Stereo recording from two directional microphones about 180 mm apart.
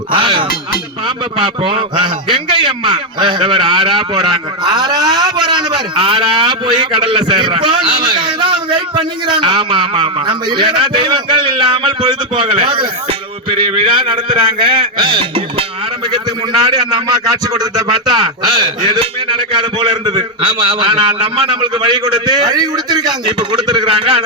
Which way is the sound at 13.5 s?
30° right (ahead or behind).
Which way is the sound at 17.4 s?
20° right (ahead or behind).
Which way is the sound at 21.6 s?
25° right (ahead or behind).